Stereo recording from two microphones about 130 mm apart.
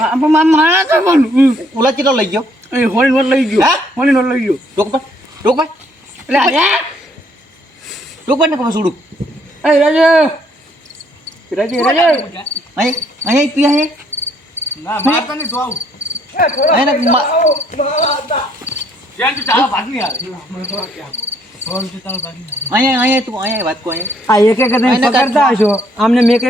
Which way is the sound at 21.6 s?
20° left (ahead or behind).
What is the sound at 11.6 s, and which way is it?
Speech, 5° left (ahead or behind).